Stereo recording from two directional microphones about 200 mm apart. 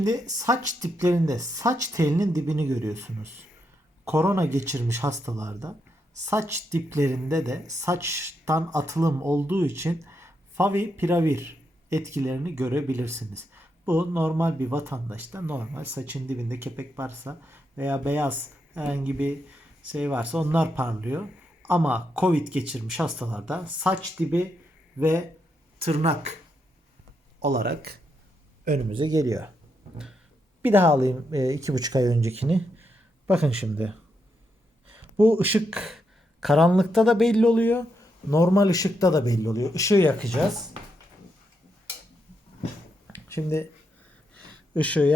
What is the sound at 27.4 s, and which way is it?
Speech, 50° right (ahead or behind).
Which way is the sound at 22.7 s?
5° right (ahead or behind).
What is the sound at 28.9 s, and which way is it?
Speech, 20° right (ahead or behind).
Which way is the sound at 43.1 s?
10° left (ahead or behind).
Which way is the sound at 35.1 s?
10° right (ahead or behind).